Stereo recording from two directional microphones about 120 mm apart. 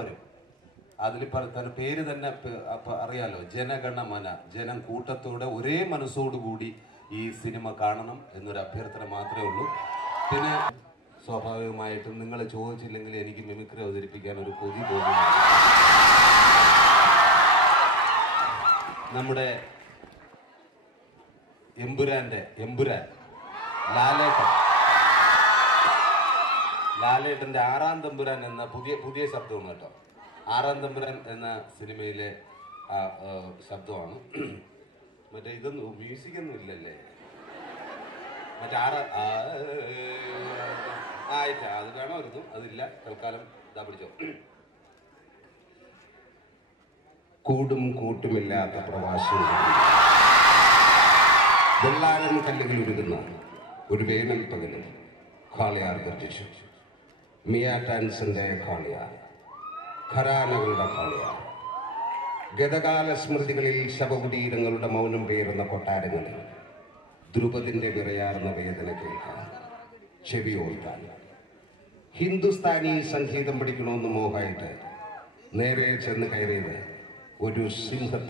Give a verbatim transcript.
അതിൽ തന്റെ പേര് തന്നെ അറിയാലോ, ജനഗണമന, ജനം കൂട്ടത്തോടെ ഒരേ മനസ്സോടുകൂടി ഈ സിനിമ കാണണം എന്നൊരു അഭ്യർത്ഥന മാത്രമേ ഉള്ളൂ. പിന്നെ സ്വാഭാവികമായിട്ടും നിങ്ങൾ ചോദിച്ചില്ലെങ്കിൽ എനിക്ക് മിമിക്രി അവതരിപ്പിക്കാൻ ഒരു കൊതി തോന്നുന്നു. നമ്മുടെ എമ്പുരാന്റെ എമ്പുരാൻ ലാലേട്ടൻ ലാലേട്ടന്റെ ആറാം തമ്പുരാൻ എന്ന പുതിയ പുതിയ ശബ്ദമാണ് കേട്ടോ. ആറാം തമ്പുരാൻ എന്ന സിനിമയിലെ ആ ശബ്ദമാണ്. മറ്റേ ഇതൊന്നും മ്യൂസിക്കൊന്നും ഇല്ലല്ലേ, മറ്റേ ആറാ ആയിട്ടാ അത് കാണുമായിരുന്നു, അതില്ല. തൽക്കാലം ഇതാ പിടിച്ചോ. കൂടും കൂട്ടുമില്ലാത്ത പ്രവാസികൾ, വെള്ളാരം കല്ലുകൾ ഉരുകുന്ന ഒരു വേനൽ പകലിൽ കാളിയാർ ഗർജിച്ചു. മിയാ ടാൻസിന്റെ കാളിയാർ, ഖരാനകളുടെ കാളിയാർ, ഗതകാല സ്മൃതികളിൽ ശവകുടീരങ്ങളുടെ മൗനം പേറുന്ന കൊട്ടാരങ്ങളിൽ ദ്രുപദിന്റെ വിറയാർന്ന വേദന കേൾക്കാൻ, ചെവിയോർക്കാൻ. ഹിന്ദുസ്ഥാനി സംഗീതം പഠിക്കണമെന്ന് മോഹമായിട്ട് നേരെ ചെന്ന് കയറിയത് ഒരു സിംഹത്തെ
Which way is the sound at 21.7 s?
45° left (ahead or behind).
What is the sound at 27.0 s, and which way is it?
A man's voice, 45° left (ahead or behind).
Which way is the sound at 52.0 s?
45° left (ahead or behind).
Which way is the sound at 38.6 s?
40° left (ahead or behind).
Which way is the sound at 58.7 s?
45° left (ahead or behind).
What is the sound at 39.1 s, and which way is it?
Carnatic music, 45° left (ahead or behind).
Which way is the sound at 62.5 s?
45° left (ahead or behind).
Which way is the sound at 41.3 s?
45° left (ahead or behind).